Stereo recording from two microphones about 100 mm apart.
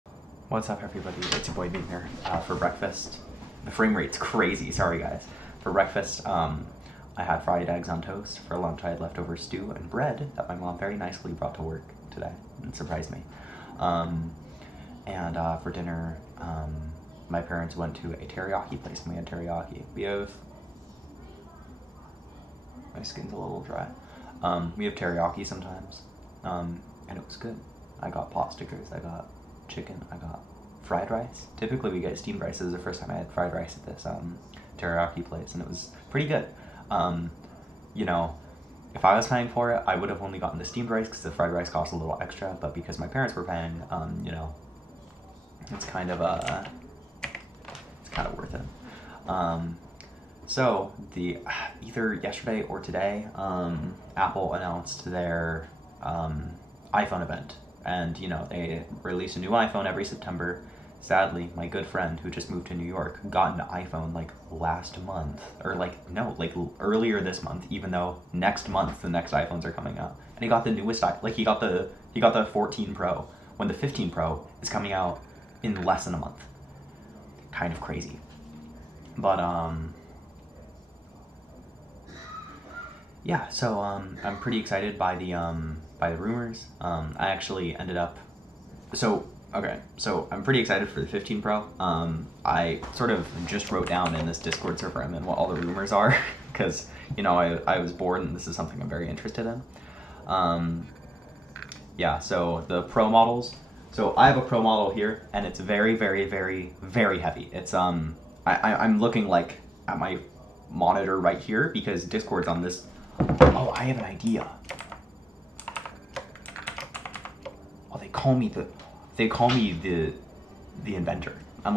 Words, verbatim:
What's up, everybody? It's your boy Beam here. Uh, for breakfast, the frame rate's crazy, sorry guys. For breakfast, um, I had fried eggs on toast. For lunch, I had leftover stew and bread that my mom very nicely brought to work today and surprised me. Um, and uh, for dinner, um, my parents went to a teriyaki place and we had teriyaki. We have, my skin's a little dry. Um, we have teriyaki sometimes, um, and it was good. I got pot stickers, I got chicken, I got fried rice. Typically we get steamed rice. This is the first time I had fried rice at this um, teriyaki place, and it was pretty good. Um, you know, if I was paying for it, I would have only gotten the steamed rice because the fried rice cost a little extra, but because my parents were paying, um, you know, it's kind of, uh, it's kind of worth it. Um, so, the, either yesterday or today, um, Apple announced their um, iPhone event. And, you know, they release a new iPhone every September. Sadly, my good friend who just moved to New York got an iPhone like last month, or like, no, like earlier this month, even though next month the next iPhones are coming out. And he got the newest, like he got the, he got the fourteen Pro when the fifteen Pro is coming out in less than a month. Kind of crazy. But, um, yeah, so, um, I'm pretty excited by the, um, by the rumors. Um, I actually ended up, so, okay, so I'm pretty excited for the fifteen Pro. Um, I sort of just wrote down in this Discord server I'm in what all the rumors are, because, you know, I, I was bored and this is something I'm very interested in. Um, yeah, so the Pro models, so I have a Pro model here, and it's very, very, very, very heavy. It's, um, I, I, I'm looking, like, at my monitor right here, because Discord's on this. Oh, I have an idea. Oh, they call me the, they call me the, the inventor. I'm like,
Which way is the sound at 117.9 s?
15° right (ahead or behind).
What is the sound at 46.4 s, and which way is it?
Speech, 5° left (ahead or behind).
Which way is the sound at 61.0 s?
10° right (ahead or behind).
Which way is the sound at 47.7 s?
5° right (ahead or behind).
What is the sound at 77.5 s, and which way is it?
Speech, 10° right (ahead or behind).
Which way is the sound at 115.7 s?
15° left (ahead or behind).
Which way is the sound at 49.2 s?
10° right (ahead or behind).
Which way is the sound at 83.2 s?
15° right (ahead or behind).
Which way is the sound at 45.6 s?
15° right (ahead or behind).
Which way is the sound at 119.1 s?
15° right (ahead or behind).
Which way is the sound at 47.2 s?
10° left (ahead or behind).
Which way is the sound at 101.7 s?
10° right (ahead or behind).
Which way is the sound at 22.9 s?
5° right (ahead or behind).